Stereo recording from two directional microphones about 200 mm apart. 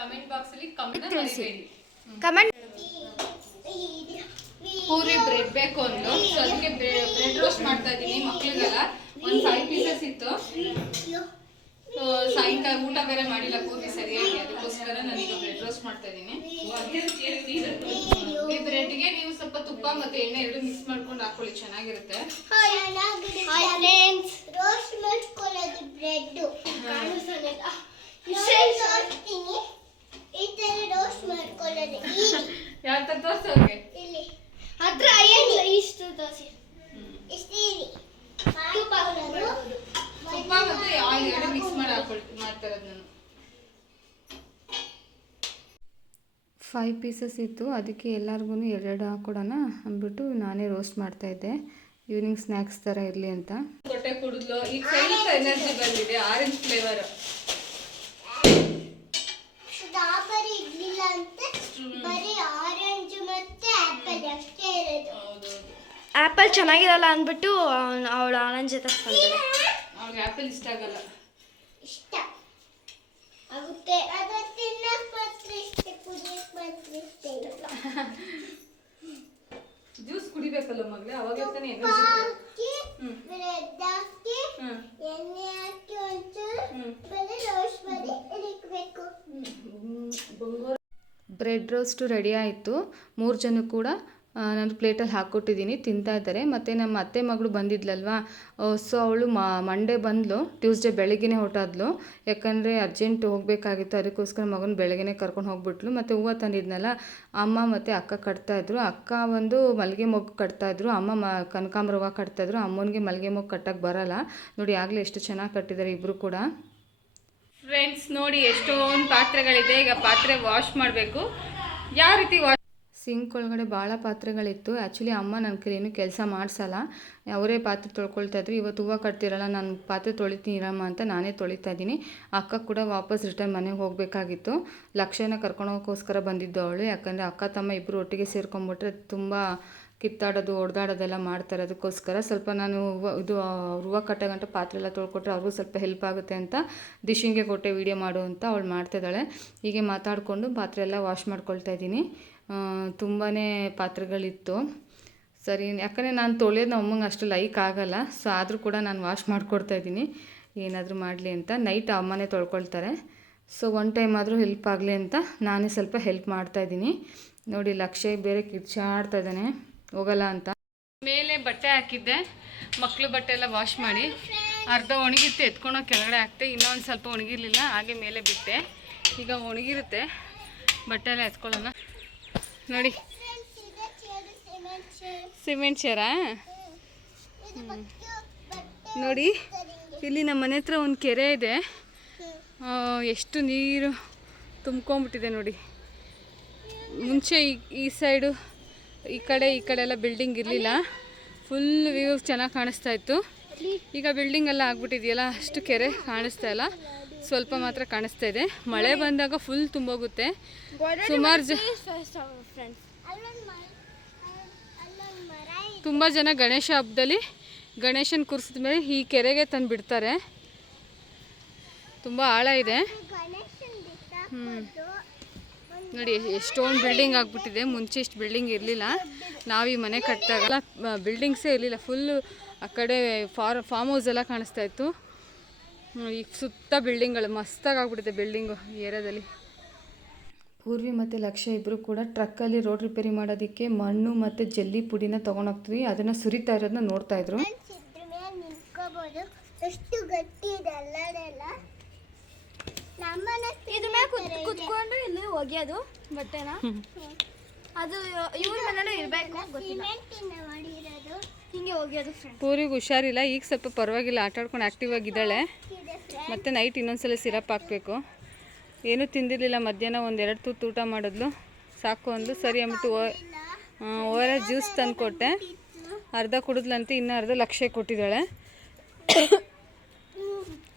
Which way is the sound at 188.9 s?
Centre (ahead or behind).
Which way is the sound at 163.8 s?
10° right (ahead or behind).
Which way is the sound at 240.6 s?
15° right (ahead or behind).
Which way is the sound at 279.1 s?
5° left (ahead or behind).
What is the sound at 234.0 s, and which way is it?
A woman's voice, centre (ahead or behind).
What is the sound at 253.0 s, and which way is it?
Speech, 10° right (ahead or behind).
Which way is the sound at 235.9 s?
5° right (ahead or behind).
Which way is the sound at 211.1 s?
5° right (ahead or behind).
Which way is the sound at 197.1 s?
Centre (ahead or behind).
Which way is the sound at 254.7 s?
20° right (ahead or behind).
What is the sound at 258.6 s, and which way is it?
Speech, 5° right (ahead or behind).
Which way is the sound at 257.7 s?
15° right (ahead or behind).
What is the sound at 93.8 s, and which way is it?
Speech, 5° right (ahead or behind).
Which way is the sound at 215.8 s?
5° left (ahead or behind).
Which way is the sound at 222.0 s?
5° left (ahead or behind).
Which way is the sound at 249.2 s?
Centre (ahead or behind).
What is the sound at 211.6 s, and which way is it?
A woman's voice, 30° left (ahead or behind).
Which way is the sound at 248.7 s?
5° right (ahead or behind).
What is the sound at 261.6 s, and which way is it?
A woman's voice, 10° left (ahead or behind).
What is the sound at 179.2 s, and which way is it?
A child's voice, 15° right (ahead or behind).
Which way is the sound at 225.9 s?
Centre (ahead or behind).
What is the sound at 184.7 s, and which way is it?
A woman's voice, centre (ahead or behind).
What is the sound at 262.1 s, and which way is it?
A child's voice, centre (ahead or behind).